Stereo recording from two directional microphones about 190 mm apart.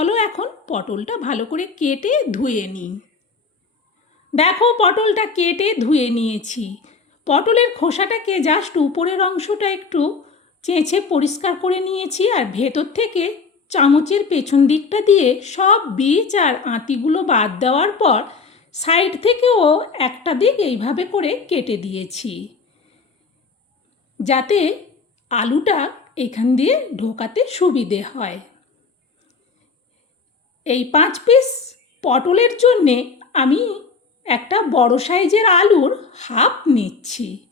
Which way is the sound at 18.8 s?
35° left (ahead or behind).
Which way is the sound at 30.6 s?
35° left (ahead or behind).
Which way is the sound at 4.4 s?
35° left (ahead or behind).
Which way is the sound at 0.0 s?
35° left (ahead or behind).